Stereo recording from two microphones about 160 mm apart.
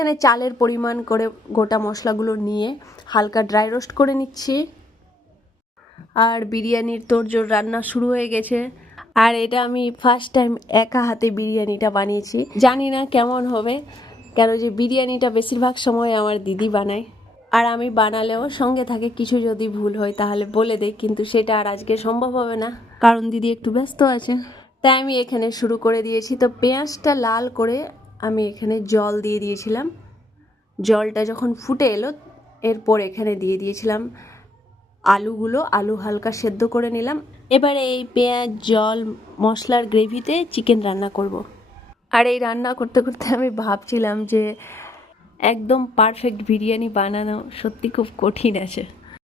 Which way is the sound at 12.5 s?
Centre (ahead or behind).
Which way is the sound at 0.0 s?
20° left (ahead or behind).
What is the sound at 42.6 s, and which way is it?
A woman's voice, 25° left (ahead or behind).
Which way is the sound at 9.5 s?
35° left (ahead or behind).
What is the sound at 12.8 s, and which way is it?
A woman's voice, 35° left (ahead or behind).